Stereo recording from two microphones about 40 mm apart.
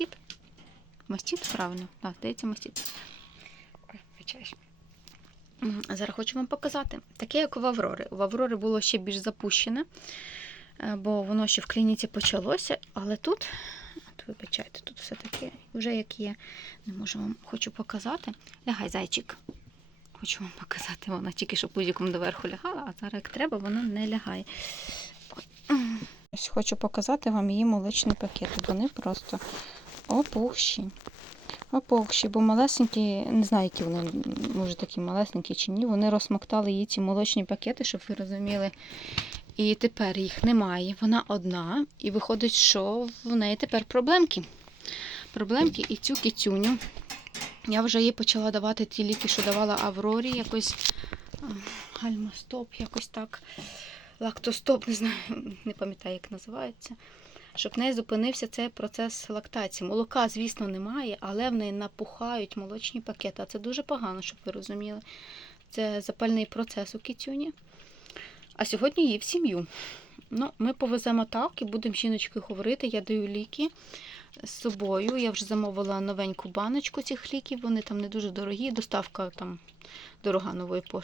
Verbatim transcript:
Мастит, правильно? Так, здається, мастит. Ой, вибачаюсь. Зараз хочу вам показати. Таке, як у Аврори. У Аврори було ще більш запущене, бо воно ще в клініці почалося, але тут, от вибачайте, тут все таке, вже як є, не можу вам, хочу показати. Лягай, зайчик. Хочу вам показати, вона тільки що пузиком доверху лягала, а зараз як треба, вона не лягає. Ось хочу показати вам її молочний пакет. Вони просто опухші. Опухші, бо малесенькі, не знаю, які вони, може такі малесенькі чи ні, вони розсмоктали її ці молочні пакети, щоб ви розуміли. І тепер їх немає, вона одна, і виходить, що в неї тепер проблемки. Проблемки і цю кицюню. Я вже їй почала давати ті ліки, що давала Аврорі, якось гальмостоп, якось так, лактостоп, не знаю, не пам'ятаю, як називається. Щоб в неї зупинився цей процес лактації. Молока, звісно, немає, але в неї напухають молочні пакети. А це дуже погано, щоб ви розуміли. Це запальний процес у кицюні. А сьогодні її в сім'ю. Ну, ми повеземо так і будемо з жіночкою говорити. Я даю ліки з собою. Я вже замовила новеньку баночку цих ліків. Вони там не дуже дорогі. Доставка там дорога Нової пошти.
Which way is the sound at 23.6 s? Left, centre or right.
Left.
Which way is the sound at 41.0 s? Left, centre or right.
Left.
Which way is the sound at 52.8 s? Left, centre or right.
Centre.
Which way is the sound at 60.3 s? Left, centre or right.
Left.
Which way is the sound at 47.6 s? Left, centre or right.
Right.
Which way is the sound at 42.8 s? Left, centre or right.
Left.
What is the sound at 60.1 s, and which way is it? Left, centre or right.
Speech, centre.